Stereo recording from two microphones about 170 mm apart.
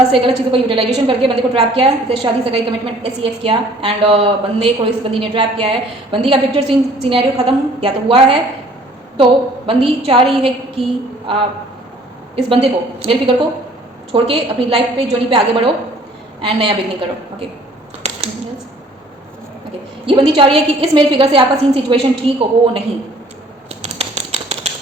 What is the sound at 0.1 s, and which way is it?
A woman's voice, 30° right (ahead or behind).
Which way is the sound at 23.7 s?
40° right (ahead or behind).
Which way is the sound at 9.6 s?
30° right (ahead or behind).